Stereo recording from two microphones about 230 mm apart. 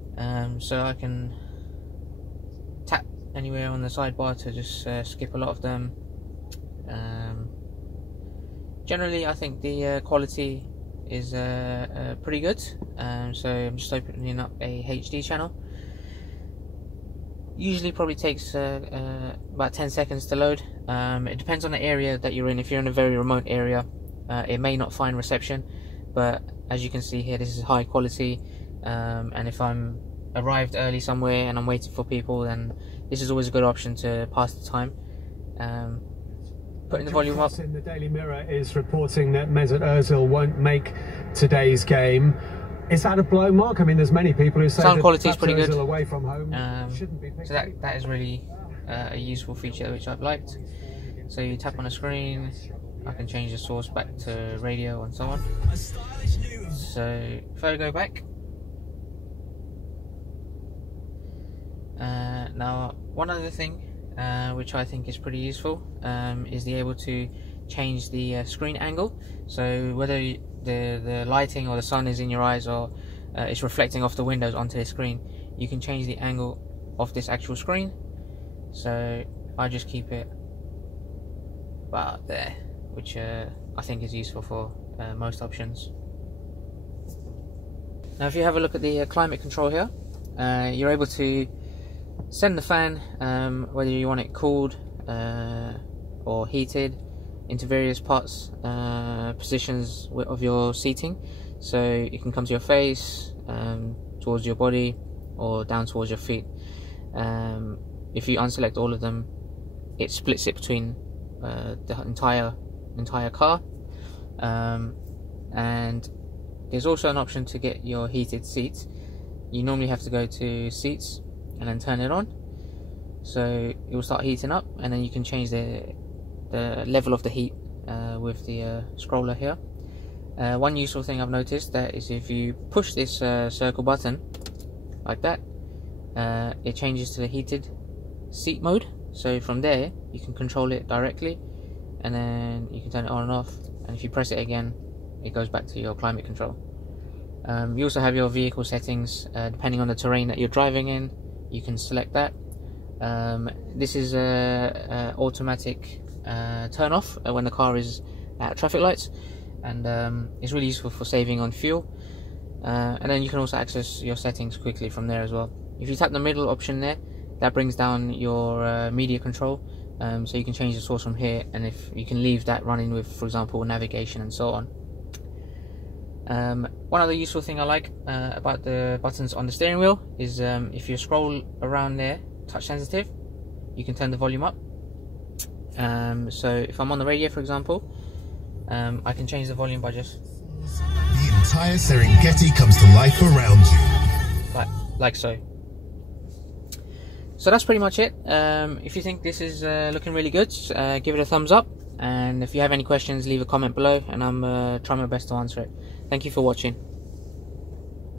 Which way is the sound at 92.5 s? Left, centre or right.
Centre.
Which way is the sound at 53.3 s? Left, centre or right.
Right.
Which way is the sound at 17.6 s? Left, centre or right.
Right.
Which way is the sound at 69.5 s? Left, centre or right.
Right.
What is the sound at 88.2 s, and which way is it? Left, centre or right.
Speech, right.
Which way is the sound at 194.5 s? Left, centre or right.
Right.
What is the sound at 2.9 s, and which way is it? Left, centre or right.
Speech, right.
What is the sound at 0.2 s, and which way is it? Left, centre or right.
Speech, right.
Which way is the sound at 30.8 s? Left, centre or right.
Right.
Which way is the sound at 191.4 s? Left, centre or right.
Centre.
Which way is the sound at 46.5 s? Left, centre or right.
Right.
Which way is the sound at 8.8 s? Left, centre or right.
Right.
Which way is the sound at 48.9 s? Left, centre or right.
Right.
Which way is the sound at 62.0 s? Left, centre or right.
Right.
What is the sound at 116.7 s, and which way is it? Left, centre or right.
Speech, right.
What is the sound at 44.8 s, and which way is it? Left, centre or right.
Speech, right.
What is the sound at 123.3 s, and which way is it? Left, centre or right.
A man's voice, right.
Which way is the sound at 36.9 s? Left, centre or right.
Right.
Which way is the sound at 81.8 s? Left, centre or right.
Right.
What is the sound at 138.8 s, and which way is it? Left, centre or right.
Speech, right.